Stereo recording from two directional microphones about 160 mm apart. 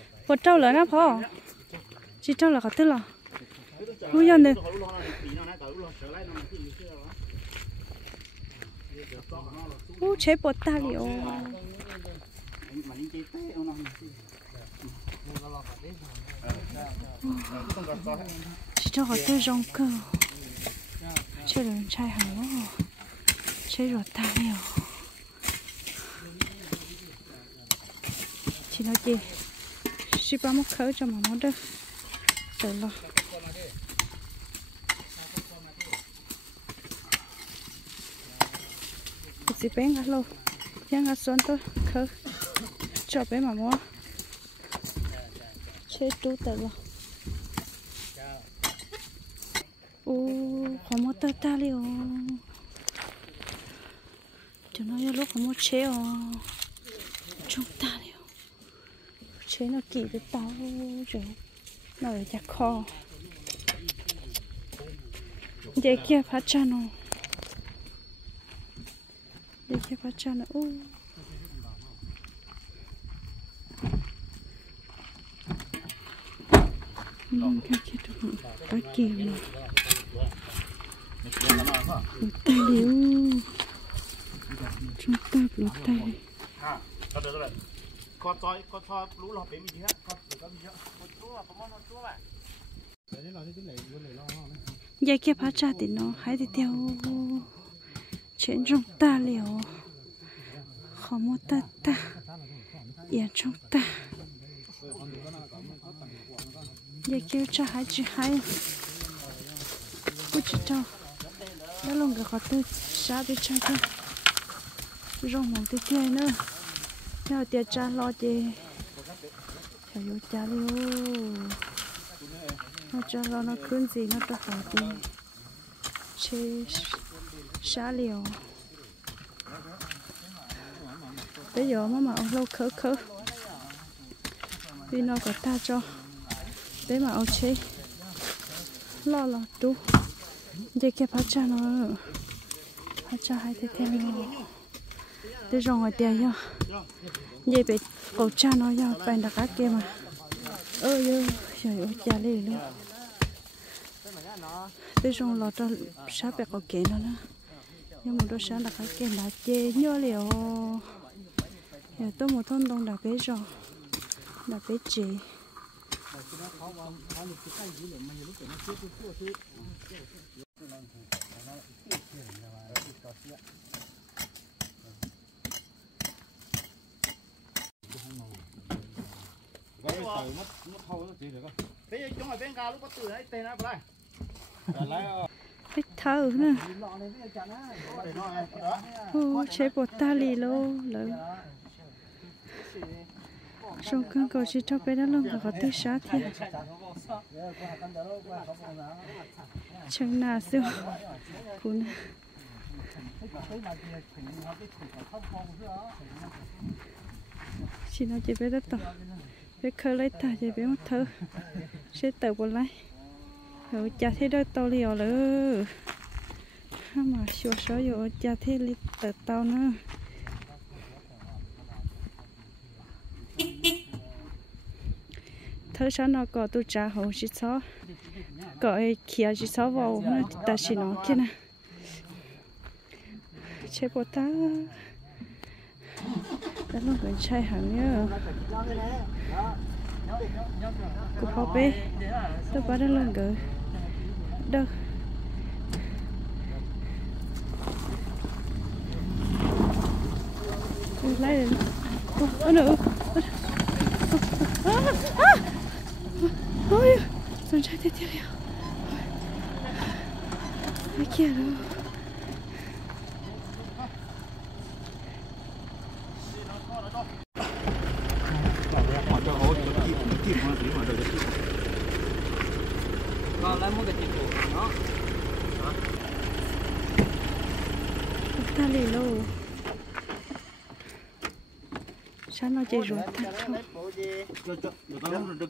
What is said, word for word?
một trâu lớn á phò chỉ trâu là cả thứ là nuôi dân này ô chế bột ta liệu chỉ cho họ tư rong cơ chơi được trai hả chơi rồi ta liệu chỉ nói gì chỉ ba một khởi cho mà nó được rồi lo chỉ bé ngắt lâu nhang ngắt xuống tôi khởi cho bé mà mua chơi tú tự lo ô không có ta ta liệu cho nó lúc không có chế à chúng ta liệu chế nó kỳ với tao rồi nó ở chặt kho vậy kia phát cha nó vậy kia phát cha nó ô cái kia đó cái kia mà tay liu chúng ta lột tay con toi con toi lú lọt bếm gì hết con có gì hết con chúa con món con chúa vậy vậy kia phá cha thì nó hãy đi theo chuyện trong ta liều không muốn ta ta yên trong ta vậy kia cha hãy chỉ hãy cứ chỉ cho đó luôn cái khó tư xa đi cha thôi rong mỏng tới kia nữa theo tiền cha lo gì phải vô cha luôn nó cha lo nó khuyên gì nó ta hỏi gì chế xá liều bây giờ mà mà ông lâu khớ khớ vì nó có ta cho để mà ông chế lo lo tu để cái phát cha nó phát cha hay thế thế luôn để rồi ngoài tiền nhá vậy bị cậu cha nó nhá phải đặt cá kia mà ơi ơi trời ơi cha lên luôn để rồi lọt cho sát bẹt cậu kia nó nữa nhưng mà đôi sáng đặt cá kia là chê nhớ liệu giờ tôi một thôn đông đã bé rồi đã bé chị biết thở nữa ô chế bột ta lì lô lớn trong cơn cầu chỉ cho bé đó luôn cả có tư sát thì chẳng nào siêu cũng chỉ nói chỉ bé đất to bé khơi lấy ta chỉ bé mất thở sẽ tự buồn lấy rồi cha thế đó tao liều nữa mà xua xóa rồi cha thế li tự tao nữa thở sao nó có tôi trả hồ chỉ xóa gọi kia chỉ xóa vào nó ta chỉ nó kia nè chế bộ ta đó là người trai hẳn nhớ cụ họ bé tôi bắt đó là người đâu lấy đến ơ nữa ôi son trai tiếp theo ai kia đâu còn lấy một cái chim bồ nó ta lì lô sáng nó chạy ruột thật không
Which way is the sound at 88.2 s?
30° left (ahead or behind).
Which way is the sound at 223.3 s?
35° left (ahead or behind).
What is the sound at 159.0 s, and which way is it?
Speech, 10° right (ahead or behind).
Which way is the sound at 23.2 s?
60° left (ahead or behind).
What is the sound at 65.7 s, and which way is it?
Speech, 10° left (ahead or behind).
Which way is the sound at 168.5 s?
5° right (ahead or behind).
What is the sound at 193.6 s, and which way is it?
Speech, centre (ahead or behind).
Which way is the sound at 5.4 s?
45° left (ahead or behind).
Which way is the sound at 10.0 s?
Centre (ahead or behind).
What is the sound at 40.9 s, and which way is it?
Speech, centre (ahead or behind).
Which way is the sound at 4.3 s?
5° left (ahead or behind).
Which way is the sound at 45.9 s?
25° left (ahead or behind).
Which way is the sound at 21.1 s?
55° left (ahead or behind).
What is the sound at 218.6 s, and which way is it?
Speech, 25° right (ahead or behind).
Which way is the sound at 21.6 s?
5° right (ahead or behind).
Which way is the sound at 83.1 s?
25° right (ahead or behind).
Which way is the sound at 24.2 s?
65° left (ahead or behind).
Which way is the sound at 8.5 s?
65° left (ahead or behind).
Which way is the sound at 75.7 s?
40° left (ahead or behind).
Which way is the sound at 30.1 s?
10° left (ahead or behind).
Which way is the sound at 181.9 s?
5° right (ahead or behind).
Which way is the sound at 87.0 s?
30° right (ahead or behind).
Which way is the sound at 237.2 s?
5° right (ahead or behind).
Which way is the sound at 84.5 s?
10° left (ahead or behind).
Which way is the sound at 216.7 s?
35° right (ahead or behind).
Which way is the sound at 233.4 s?
Centre (ahead or behind).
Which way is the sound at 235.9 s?
Centre (ahead or behind).